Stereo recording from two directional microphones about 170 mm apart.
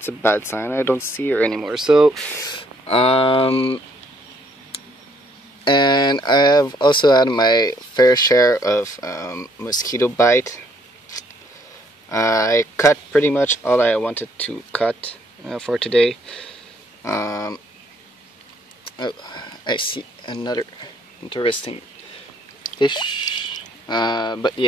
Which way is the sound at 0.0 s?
15° left (ahead or behind).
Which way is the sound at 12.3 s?
20° left (ahead or behind).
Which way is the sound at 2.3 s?
25° left (ahead or behind).